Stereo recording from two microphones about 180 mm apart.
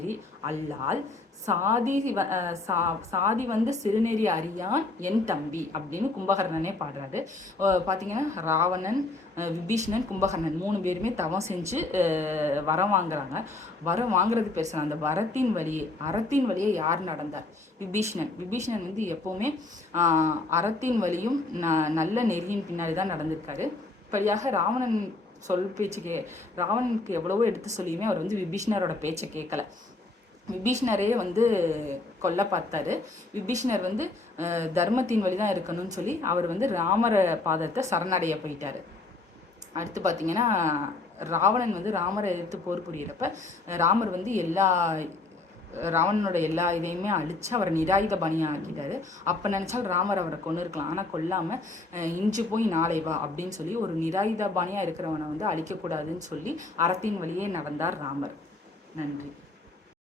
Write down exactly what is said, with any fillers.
அல்லால் சாதி சாதி வந்து சிறுநெறி அறியான் என் தம்பி அப்படின்னு கும்பகர்ணனே பாடுறாரு. பார்த்தீங்கன்னா ராவணன், விபீஷணன், கும்பகர்ணன் மூணு பேருமே தவம் செஞ்சு வரம் வாங்குறாங்க. வரம் வாங்குறது பேசுகிறாங்க. அந்த வரத்தின் வழியே அறத்தின் வழியே யார் நடந்தார்? விபீஷணன். விபீஷணன் வந்து எப்போவுமே அறத்தின் வழியும் ந நல்ல நெறியின் பின்னாடி தான் நடந்திருக்காரு. இப்படியாக ராவணன் சொல் பேச்சு கே ராவணனுக்கு எவ்வளவோ எடுத்து சொல்லியுமே அவர் வந்து விபீஷணரோட பேச்சை கேட்கல. விபீஷணரே வந்து கொல்ல பார்த்தாரு. விபீஷணர் வந்து தர்மத்தின் வழி தான் இருக்கணும்னு சொல்லி அவர் வந்து ராமர பாதத்தை சரணடைய போயிட்டார். அடுத்து பார்த்தீங்கன்னா ராவணன் வந்து ராமரை எதிர்த்து போர் புரியிறப்ப ராமர் வந்து எல்லா ராவணனோட எல்லா இதையுமே அழித்து அவரை நிராயுத பணியாக ஆக்கிட்டாரு. அப்போ நினச்சால் ராமர் அவரை கொண்டு இருக்கலாம். ஆனால் கொல்லாமல் இன்று போய் நாளை வா அப்படின்னு சொல்லி ஒரு நிராயுத பணியாக இருக்கிறவனை வந்து அழிக்கக்கூடாதுன்னு சொல்லி அறத்தின் வழியே நடந்தார் ராமர். நன்றி.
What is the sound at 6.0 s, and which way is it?
Speech, 15° right (ahead or behind).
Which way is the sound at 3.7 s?
45° right (ahead or behind).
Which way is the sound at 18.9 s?
40° right (ahead or behind).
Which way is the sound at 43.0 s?
15° right (ahead or behind).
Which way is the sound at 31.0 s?
15° right (ahead or behind).